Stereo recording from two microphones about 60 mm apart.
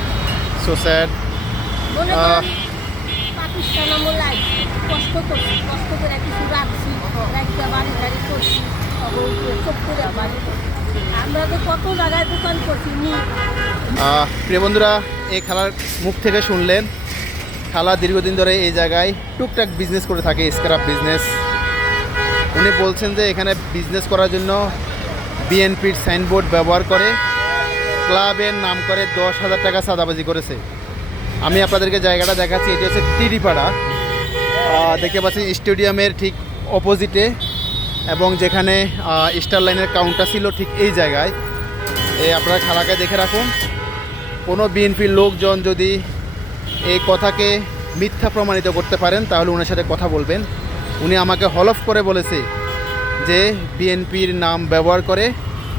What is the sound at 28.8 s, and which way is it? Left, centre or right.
Speech, left.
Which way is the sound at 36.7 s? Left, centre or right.
Left.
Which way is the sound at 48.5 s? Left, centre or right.
Left.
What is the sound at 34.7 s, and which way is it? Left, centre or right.
Speech, left.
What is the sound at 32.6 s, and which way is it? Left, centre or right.
Speech, left.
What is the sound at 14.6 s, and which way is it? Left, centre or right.
Speech, centre.